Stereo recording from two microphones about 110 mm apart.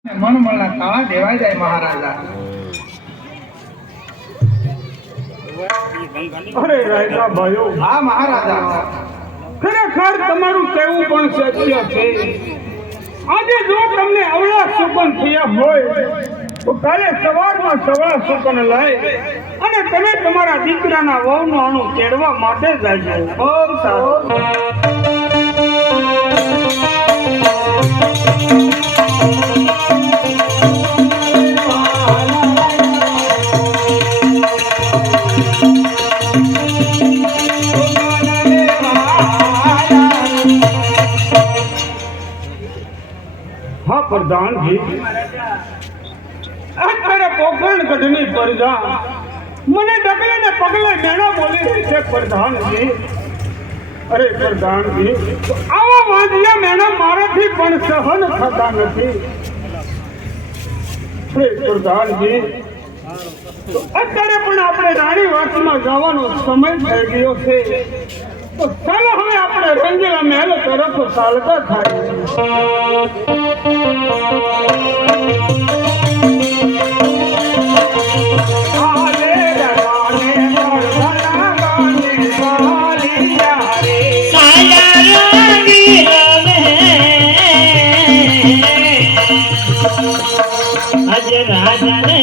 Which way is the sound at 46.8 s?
30° right (ahead or behind).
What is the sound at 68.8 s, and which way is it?
A man's voice, 30° right (ahead or behind).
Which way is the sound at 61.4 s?
35° right (ahead or behind).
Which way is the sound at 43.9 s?
30° right (ahead or behind).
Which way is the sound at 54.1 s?
35° right (ahead or behind).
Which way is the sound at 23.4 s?
25° right (ahead or behind).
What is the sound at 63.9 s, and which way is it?
A man's voice, 35° right (ahead or behind).